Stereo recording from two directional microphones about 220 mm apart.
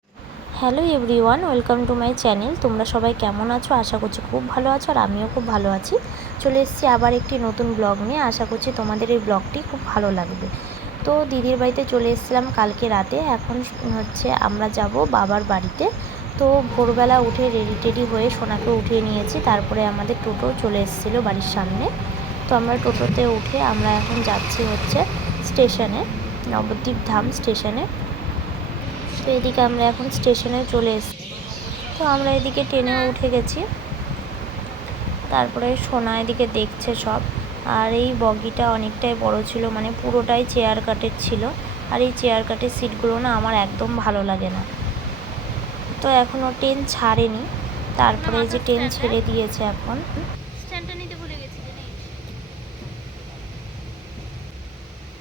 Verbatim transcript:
Hello everyone, welcome to my channel. তোমরা সবাই কেমন আছো? আশা করছি খুব ভালো আছো, আর আমিও খুব ভালো আছি। চলে এসেছি আবার একটি নতুন ব্লগ নিয়ে। আশা করছি তোমাদের এই ব্লগটি খুব ভালো লাগবে। তো দিদির বাড়িতে চলে এসেছিলাম কালকে রাতে। এখন হচ্ছে আমরা যাব বাবার বাড়িতে। তো ভোরবেলা উঠে রেডি টেডি হয়ে সোনাকে উঠিয়ে নিয়েছি। তারপরে আমাদের টোটো চলে এসেছিলো বাড়ির সামনে। তো আমরা টোটোতে উঠে আমরা এখন যাচ্ছি হচ্ছে স্টেশনে, নবদ্বীপ ধাম স্টেশনে। তো এদিকে আমরা এখন স্টেশনে চলে এসেছি। তো আমরা এদিকে ট্রেনে উঠে গেছি। তারপরে সোনা এদিকে দেখছে সব। আর এই বগিটা অনেকটাই বড় ছিল, মানে পুরোটাই চেয়ার কাটের ছিল। আর এই চেয়ার কাটের সিটগুলো না আমার একদম ভালো লাগে না। তো এখনও ট্রেন ছাড়েনি। তারপরে এই যে ট্রেন ছেড়ে দিয়েছে এখন।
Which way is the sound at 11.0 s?
10° right (ahead or behind).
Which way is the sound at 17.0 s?
15° right (ahead or behind).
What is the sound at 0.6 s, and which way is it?
A woman's voice, 20° right (ahead or behind).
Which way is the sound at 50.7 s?
5° left (ahead or behind).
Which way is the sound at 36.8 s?
10° right (ahead or behind).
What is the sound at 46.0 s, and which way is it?
Speech, 15° right (ahead or behind).